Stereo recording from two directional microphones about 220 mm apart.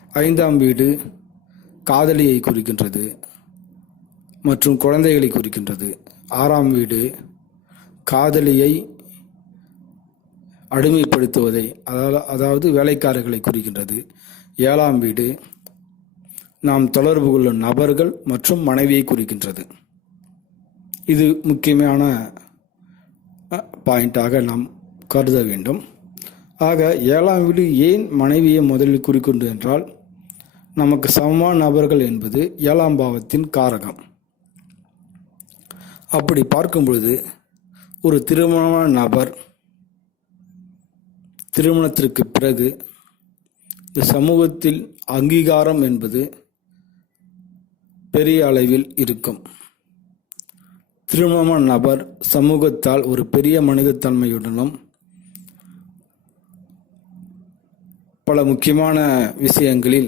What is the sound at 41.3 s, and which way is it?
A man's voice, 45° left (ahead or behind).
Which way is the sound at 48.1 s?
50° left (ahead or behind).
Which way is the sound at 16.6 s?
45° left (ahead or behind).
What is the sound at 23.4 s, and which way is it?
Speech, 40° left (ahead or behind).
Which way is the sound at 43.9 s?
45° left (ahead or behind).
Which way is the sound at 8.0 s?
45° left (ahead or behind).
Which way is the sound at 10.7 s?
45° left (ahead or behind).